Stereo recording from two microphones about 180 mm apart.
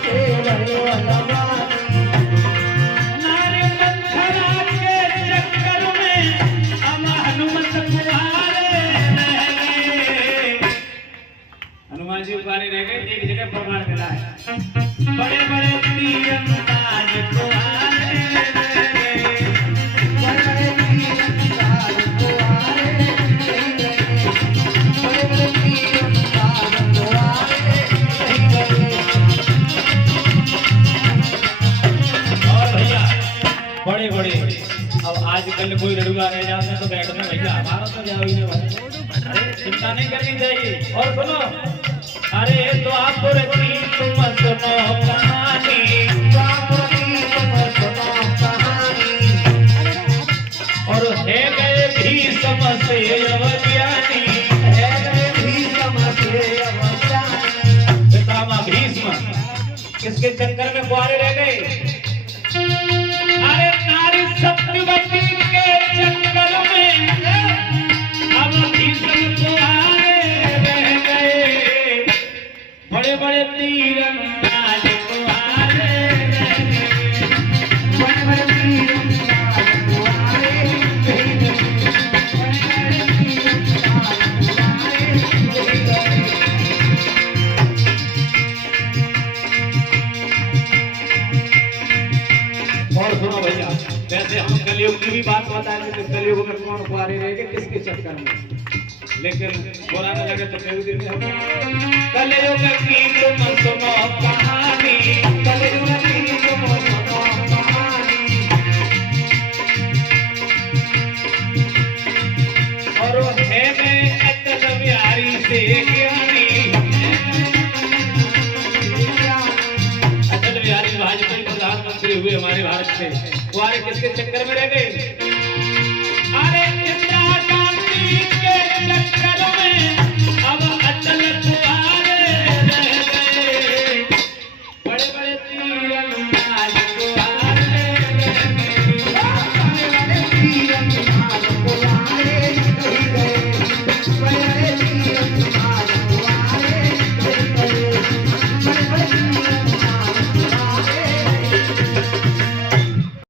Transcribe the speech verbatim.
हनुमान जी उपाधि रह गई, एक जगह प्रमाण मिला है। बड़े बड़े तीरंदाज को आरे बड़े बड़े तीरंदाज को आरे बड़े बड़े तीरंदाज को आरे। और भैया बड़े बड़े अब आजकल कोई लड़ुआ रह जाते तो बैठना भैया हमारा तो जाओ ही नहीं, अरे चिंता नहीं करनी चाहिए। और सुनो, अरे तो आप रखी तुम सुनो कहानी, आप रखी तुम सुनो कहानी। और है गए भी समझे अवज्ञानी, है गए भी समझे अवज्ञानी। पितामह भीष्म किसके चक्कर में कुआरे रह गए? अरे नारी सत्यवती के चक्कर में अब भीष्म कुआरे रह गए। बड़े बड़े तीरंदाज कुआरे रह गए, बड़े बड़े तीरंदाज कुआरे रह गए, बड़े बड़े तीरंदाज कुआरे रह गए। और सुनो भैया, वैसे हम कलयुग की भी बात बताएंगे कि कलयुग में कौन कुआरे रह गए किसके चक्कर में, लेकिन बुरा न लगे तो कलयुग की तुम सुनो कहानी, कलयुग की तुम सुनो कहानी। और है मैं अटल बिहारी से ज्ञानी, अटल बिहारी वाजपेयी प्रधानमंत्री हुए हमारे भारत से, कुआरे किसके चक्कर में रह गए? अरे इंदिरा गांधी के चक्कर में अब अटल कुआरे रह गए। बड़े बड़े तीरंदाज कुआरे रह गए, बड़े बड़े तीरंदाज कुआरे रह गए, बड़े बड़े तीरंदाज कुआरे रह गए, बड़े बड़े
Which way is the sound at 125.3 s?
75° left (ahead or behind).